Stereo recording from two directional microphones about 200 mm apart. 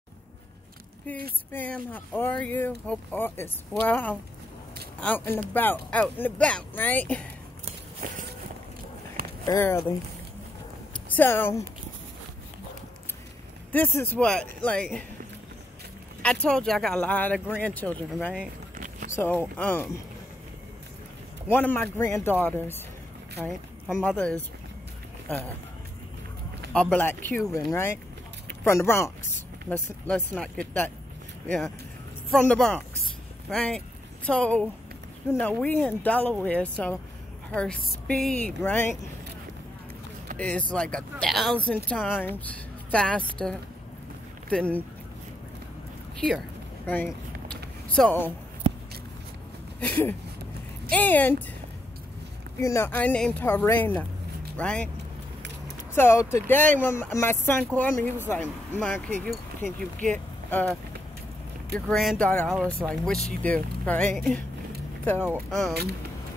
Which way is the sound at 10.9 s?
10° left (ahead or behind).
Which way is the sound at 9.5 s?
15° left (ahead or behind).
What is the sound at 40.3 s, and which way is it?
Speech, 5° left (ahead or behind).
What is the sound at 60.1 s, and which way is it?
Speech, 10° left (ahead or behind).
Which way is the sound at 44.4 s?
5° left (ahead or behind).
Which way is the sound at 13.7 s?
10° left (ahead or behind).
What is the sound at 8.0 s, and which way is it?
Walk, 40° right (ahead or behind).